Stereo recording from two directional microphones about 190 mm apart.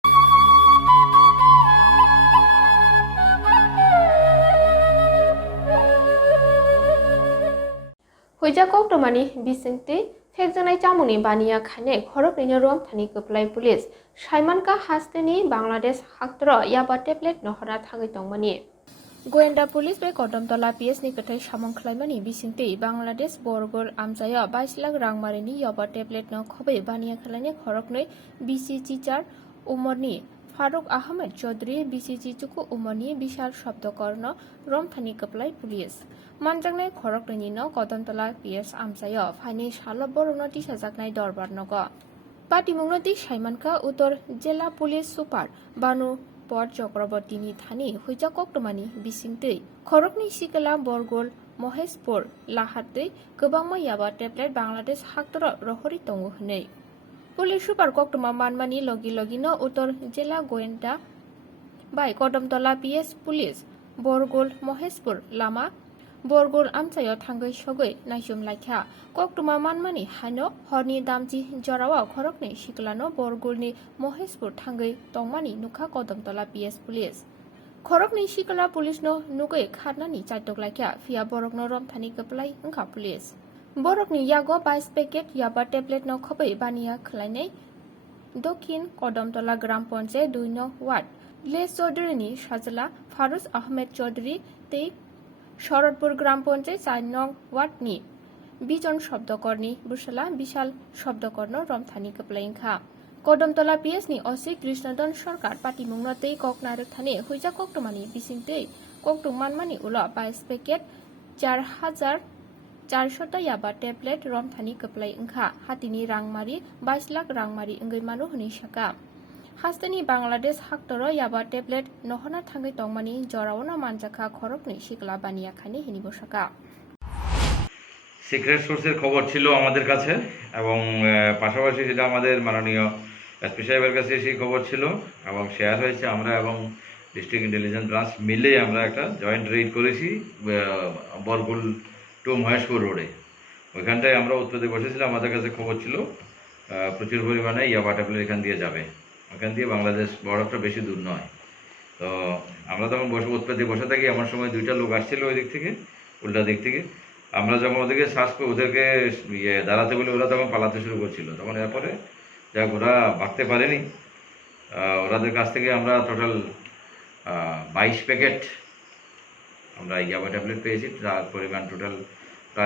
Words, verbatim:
Huijako Domani, Vicente, Hexanai Jamuni, Bania Kane, Horok in a room, Tanikuplai police, Shaimanka Hasteni, Bangladesh, Haktro, Yabate plate, no Hora Tangitomani. Goenda police by Kodam Tola P S Nikate Shamon Climani, Vicente, Bangladesh, Borgol, Amzaya, Baislag Rangmarini, Yabate plate, no Kobe, Bania Kalane, Horokne, B C Chichar, Umorni. Faruk Ahmed Chaudhry, B C G Chuku Umani, Bishal Shabdokorno, Rom Tanikaplai police. Manjangnai Khorok Renino, Kodantola P S Amsayo, Finish Halaborono Tishazaknai Dorbar Nogo. Patimunoti Shaimanka Utor Jela Police Super, Banu Port Jokrabotini Thani, Hujakoktomani, Bisingte, Khorokni Sikala Borgol, Mohespur, Lahate, Kubama Yaba Tablet Bangladesh Haktora Rohori Tongu Hne. Police Super Koktoma Manmani Logi Logino Utor Jela Goenda by Kodamtola P S Police Borgol Mohespur Lama Borgol Amsayo Tangai Shogoi Nashum Lakha Koktoma Manmani Hano Horni Damji Jorawa Korokne Shiklano Borgolni Mohespur Tangai Tongmani Nuka Kodamtola P S Police Korokni Shikala Police no Nuke Karnani Chatok Lakha Fia Borokno Rom Tanikaplai Nka Police Borokni Yago by Speket Yaba tablet no Kobe Bania Klane Dokin Kodamtola Gram Ponce Duino Wat Le Sodrini Shazala Farus Ahmed Chaudhry Te Sharadpur Gram Ponce Sainong Watni Bijon Shabdokorni Bushala Bishal Shabdokorno Rom Tanikaplai Nka Kodamtola P S ni Osi Krishnadon Sarkar Patimungnote Koknarek Thane Huija Koktomani Bisinte Koktumanmani Ula by Speket Jar Hazar Charshota Yaba tablet Rom Tanikaplai Nka Hatini Rangmari Baislak Rangmari Ingimanu Hunishaka Hastani Bangladesh Haktoro Yaba tablet Nohona Tangi Tongmani Jorawana Manjaka Khorokni Shikla Bania Khani Hinibosaka Secret sources খবর ছিল আমাদের কাছে এবং পাশাপাশি যেটা আমাদের মাননীয় SP সাহেবের কাছে সেই খবর ছিল এবং শেয়ার হয়েছে আমরা এবং ডিস্ট্রিক্ট ইন্টেলিজেন্স ব্রাঞ্চ মিলে আমরা একটা জয়েন্ট রেড করেছি বরগুল টু মহেশপুর রোডে ওইখানটায় আমরা উত্তরে বসেছিলাম আমাদের কাছে খবর ছিল প্রচুর পরিমাণে ইয়াবা ট্যাবলেট এখান দিয়ে যাবে ওখান দিয়ে বাংলাদেশ বর্ডারটা বেশি দূর নয় তো আমরা তখন বসে উত্তরে বসে থাকি আমার সময় দুইটা লোক আসছিল ওই দিক থেকে উল্টা দিক থেকে আমরা যখন ওদেরকে সার্চ করে ওদেরকে ইয়ে দাঁড়াতে বলে ওরা তখন পালাতে শুরু করছিল তখন এরপরে যা ওরা ভাগতে পারেনি ওদের কাছ থেকে আমরা টোটাল বাইশ প্যাকেট আমরা ইয়াবা ট্যাবলেট পেয়েছি তার পরিমাণ টোটাল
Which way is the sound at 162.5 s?
10° right (ahead or behind).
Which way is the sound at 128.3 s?
10° right (ahead or behind).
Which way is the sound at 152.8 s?
10° right (ahead or behind).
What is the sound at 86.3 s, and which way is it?
A woman's voice, 30° right (ahead or behind).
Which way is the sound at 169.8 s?
10° right (ahead or behind).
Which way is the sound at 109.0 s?
25° right (ahead or behind).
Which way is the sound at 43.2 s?
35° right (ahead or behind).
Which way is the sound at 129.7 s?
10° right (ahead or behind).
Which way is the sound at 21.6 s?
25° right (ahead or behind).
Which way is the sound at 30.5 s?
30° right (ahead or behind).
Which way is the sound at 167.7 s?
15° right (ahead or behind).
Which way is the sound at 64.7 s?
35° right (ahead or behind).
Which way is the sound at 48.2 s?
35° right (ahead or behind).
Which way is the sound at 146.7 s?
10° right (ahead or behind).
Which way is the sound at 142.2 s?
10° right (ahead or behind).